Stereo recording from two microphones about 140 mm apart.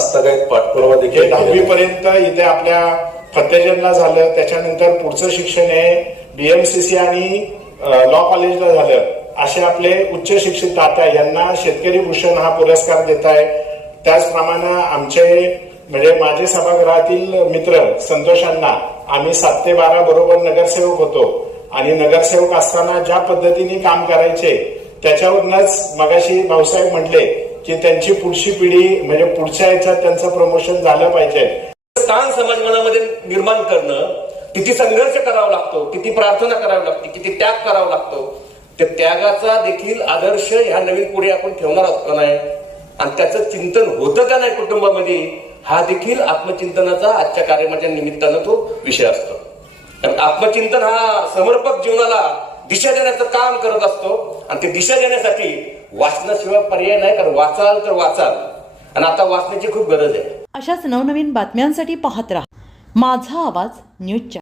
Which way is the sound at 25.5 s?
40° right (ahead or behind).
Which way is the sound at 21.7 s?
40° right (ahead or behind).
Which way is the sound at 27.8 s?
40° right (ahead or behind).